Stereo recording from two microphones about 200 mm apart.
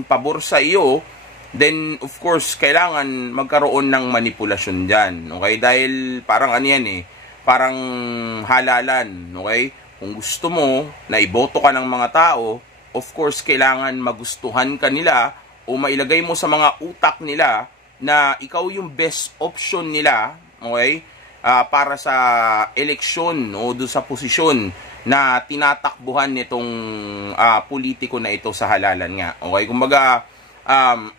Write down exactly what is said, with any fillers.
pabor sa iyo, then of course kailangan magkaroon ng manipulasyon dyan. Okay? Dahil parang ano yan eh, parang halalan. Okay? Kung gusto mo na iboto ka ng mga tao, of course kailangan magustuhan ka nila o mailagay mo sa mga utak nila na ikaw yung best option nila, okay? Uh, para sa eleksyon o do sa posisyon na tinatakbuhan nitong uh, politiko na ito sa halalan nga. Okay? Kumbaga, um,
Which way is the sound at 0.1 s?
15° left (ahead or behind).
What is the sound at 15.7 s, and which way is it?
A man's voice, 15° left (ahead or behind).